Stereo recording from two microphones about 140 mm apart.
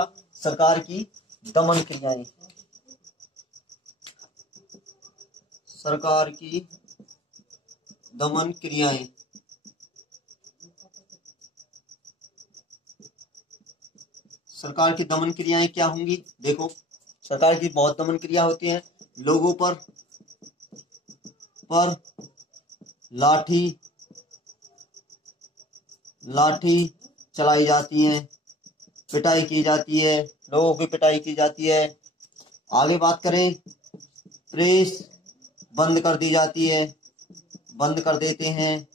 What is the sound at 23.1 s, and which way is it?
Speech, 30° left (ahead or behind).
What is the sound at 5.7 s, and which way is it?
Speech, 40° left (ahead or behind).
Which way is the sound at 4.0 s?
40° left (ahead or behind).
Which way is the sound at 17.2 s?
45° left (ahead or behind).